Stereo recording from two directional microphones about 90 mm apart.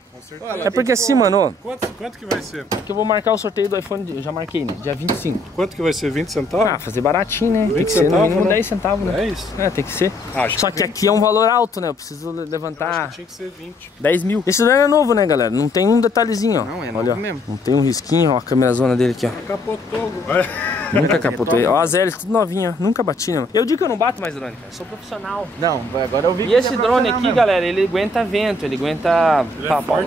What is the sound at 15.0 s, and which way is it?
Speech, 45° left (ahead or behind).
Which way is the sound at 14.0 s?
20° left (ahead or behind).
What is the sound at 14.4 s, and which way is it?
Speech, 35° left (ahead or behind).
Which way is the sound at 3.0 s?
50° left (ahead or behind).